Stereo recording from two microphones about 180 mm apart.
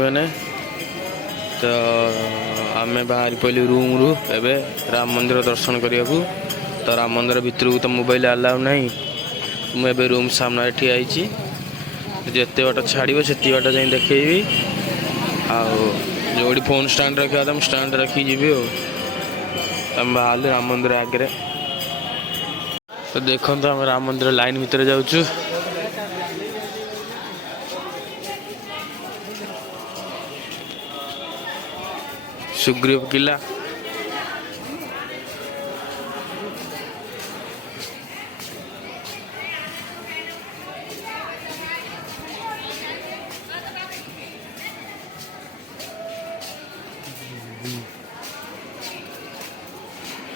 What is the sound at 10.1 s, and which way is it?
Speech, 15° left (ahead or behind).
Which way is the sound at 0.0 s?
30° left (ahead or behind).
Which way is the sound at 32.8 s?
45° left (ahead or behind).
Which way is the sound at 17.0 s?
30° left (ahead or behind).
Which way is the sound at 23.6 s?
25° left (ahead or behind).